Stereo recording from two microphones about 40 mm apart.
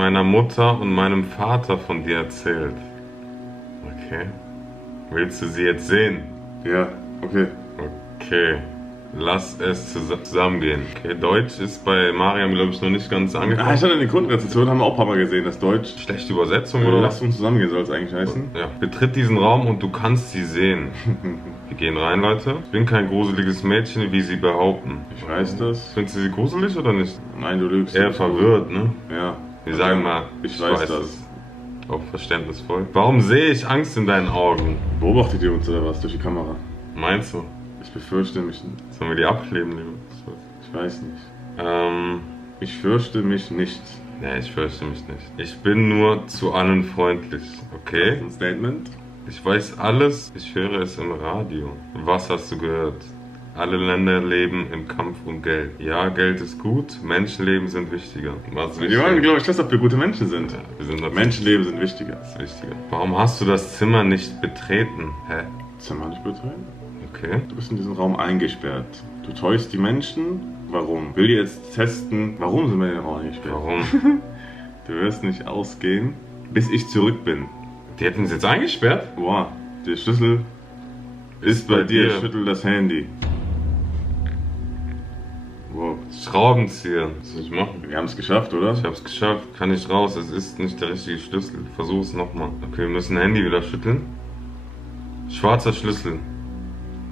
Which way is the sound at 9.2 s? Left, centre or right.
Centre.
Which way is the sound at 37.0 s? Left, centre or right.
Centre.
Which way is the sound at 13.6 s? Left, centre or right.
Centre.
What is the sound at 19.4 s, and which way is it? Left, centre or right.
Speech, centre.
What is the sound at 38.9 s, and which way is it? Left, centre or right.
A man's voice, centre.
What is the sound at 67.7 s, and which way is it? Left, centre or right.
Speech, centre.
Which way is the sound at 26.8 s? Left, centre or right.
Centre.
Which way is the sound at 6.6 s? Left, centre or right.
Centre.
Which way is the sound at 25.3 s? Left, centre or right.
Centre.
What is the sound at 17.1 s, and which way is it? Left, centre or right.
Speech, centre.